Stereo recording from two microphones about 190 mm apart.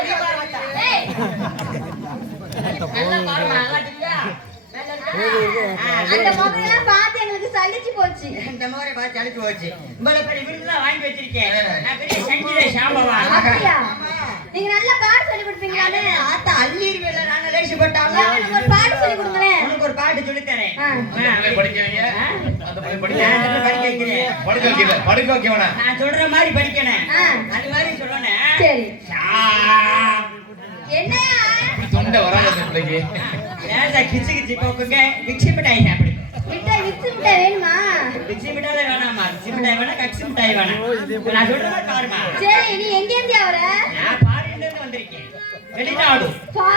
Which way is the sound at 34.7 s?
50° right (ahead or behind).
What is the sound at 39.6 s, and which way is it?
A man's voice, 55° right (ahead or behind).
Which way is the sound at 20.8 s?
50° right (ahead or behind).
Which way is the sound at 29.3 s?
50° right (ahead or behind).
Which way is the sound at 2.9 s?
50° right (ahead or behind).